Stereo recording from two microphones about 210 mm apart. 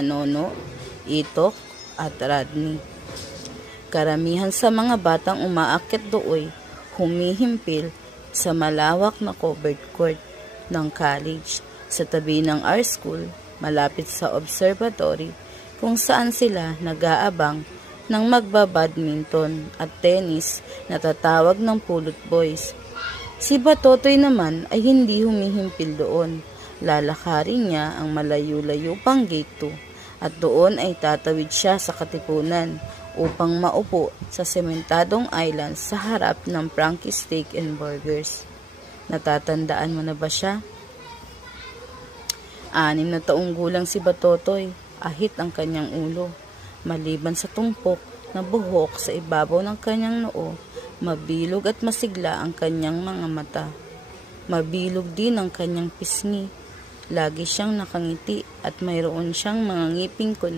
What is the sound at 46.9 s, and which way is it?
Speech, 5° right (ahead or behind).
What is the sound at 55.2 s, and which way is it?
Speech, 5° right (ahead or behind).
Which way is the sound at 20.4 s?
10° right (ahead or behind).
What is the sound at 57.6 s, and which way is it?
Speech, 5° right (ahead or behind).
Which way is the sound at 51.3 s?
10° right (ahead or behind).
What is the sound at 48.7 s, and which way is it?
Speech, 5° right (ahead or behind).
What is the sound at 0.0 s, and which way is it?
Speech, centre (ahead or behind).